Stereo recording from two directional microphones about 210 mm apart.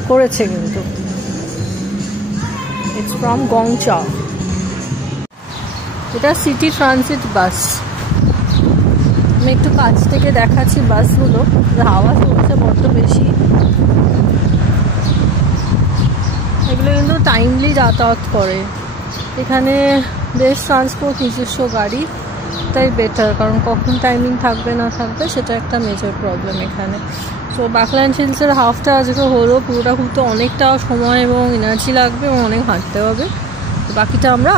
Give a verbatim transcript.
করেছে কিন্তু। It's from গংচা। এটা সিটি ট্রানজিট বাস। আমি একটু কাছ থেকে দেখাচ্ছি বাসগুলো, হাওয়া চলছে বড্ড বেশি। এগুলো কিন্তু টাইমলি যাতায়াত করে। এখানে বেশ ট্রান্সপোর্ট নিজস্ব গাড়ি, তাই বেটার, কারণ কখন টাইমিং থাকবে না থাকবে সেটা একটা মেজর প্রবলেম এখানে। সো বাকল্যান্ড হিলসের হাফটা আজকে হলো, পুরোটা ঘুরতে অনেকটা সময় এবং এনার্জি লাগবে এবং অনেক হাঁটতে হবে। বাকিটা আমরা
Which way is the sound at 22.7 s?
15° right (ahead or behind).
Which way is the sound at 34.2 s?
20° right (ahead or behind).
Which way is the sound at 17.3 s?
15° right (ahead or behind).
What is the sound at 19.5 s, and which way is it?
Speech, 10° right (ahead or behind).